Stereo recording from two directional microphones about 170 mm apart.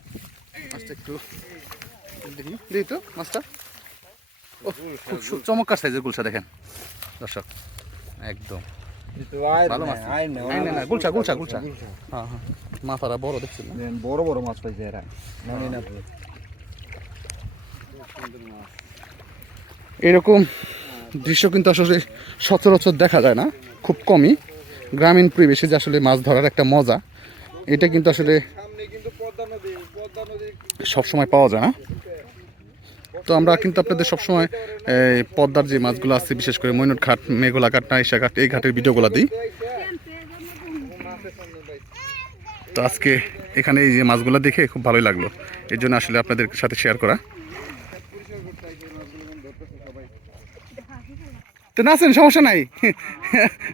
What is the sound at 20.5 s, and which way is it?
Speech, 40° right (ahead or behind).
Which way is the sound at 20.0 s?
15° right (ahead or behind).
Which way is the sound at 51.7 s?
15° right (ahead or behind).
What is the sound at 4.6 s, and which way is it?
Speech, 20° right (ahead or behind).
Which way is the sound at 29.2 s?
80° right.